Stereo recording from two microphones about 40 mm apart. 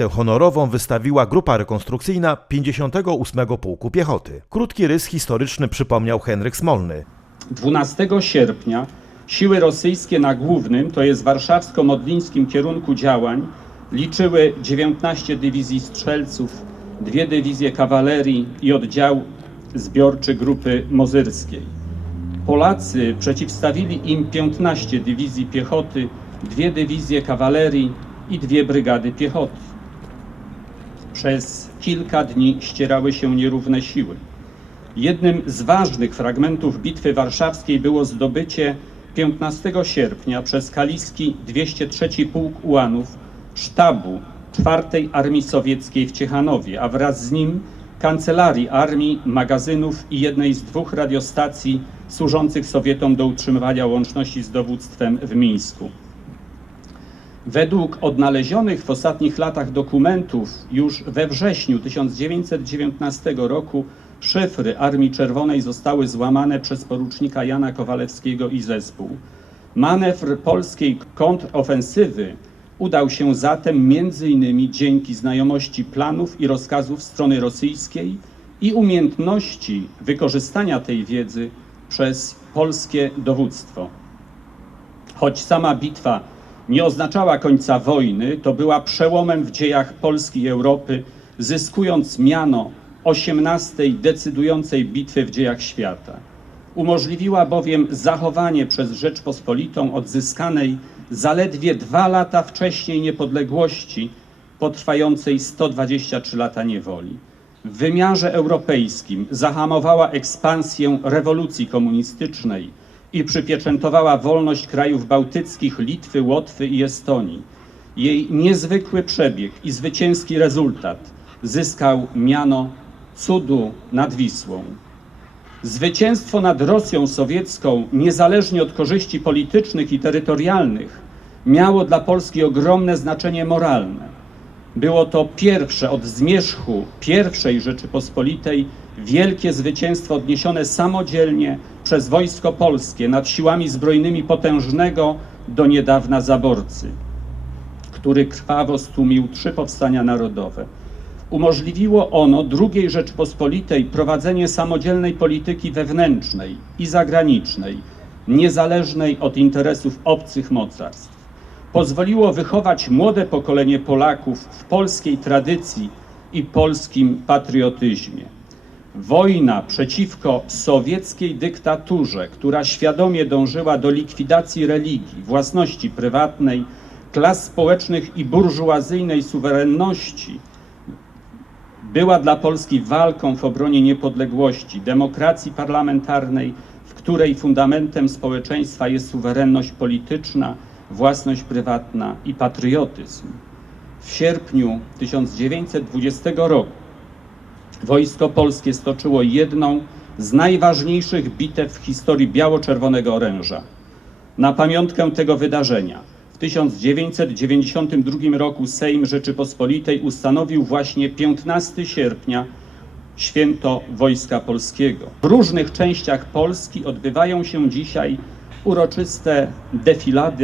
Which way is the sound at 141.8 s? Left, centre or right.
Centre.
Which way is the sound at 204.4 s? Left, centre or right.
Centre.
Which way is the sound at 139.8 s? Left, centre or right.
Centre.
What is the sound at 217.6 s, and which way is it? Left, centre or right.
A man's voice, centre.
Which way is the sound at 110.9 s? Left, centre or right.
Centre.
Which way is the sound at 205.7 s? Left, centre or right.
Centre.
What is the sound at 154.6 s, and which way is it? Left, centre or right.
Speech, centre.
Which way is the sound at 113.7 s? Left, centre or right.
Centre.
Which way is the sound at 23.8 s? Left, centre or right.
Centre.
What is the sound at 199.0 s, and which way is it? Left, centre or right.
A man's voice, centre.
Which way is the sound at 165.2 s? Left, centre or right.
Centre.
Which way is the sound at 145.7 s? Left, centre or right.
Centre.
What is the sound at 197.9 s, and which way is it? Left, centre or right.
Speech, centre.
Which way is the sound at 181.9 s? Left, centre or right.
Centre.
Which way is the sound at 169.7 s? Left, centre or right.
Centre.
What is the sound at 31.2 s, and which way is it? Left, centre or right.
Speech, centre.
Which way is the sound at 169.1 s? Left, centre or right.
Centre.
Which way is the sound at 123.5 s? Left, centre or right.
Centre.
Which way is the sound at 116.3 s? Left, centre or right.
Centre.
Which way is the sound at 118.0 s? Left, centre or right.
Centre.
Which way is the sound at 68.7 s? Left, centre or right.
Centre.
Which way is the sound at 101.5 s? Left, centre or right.
Centre.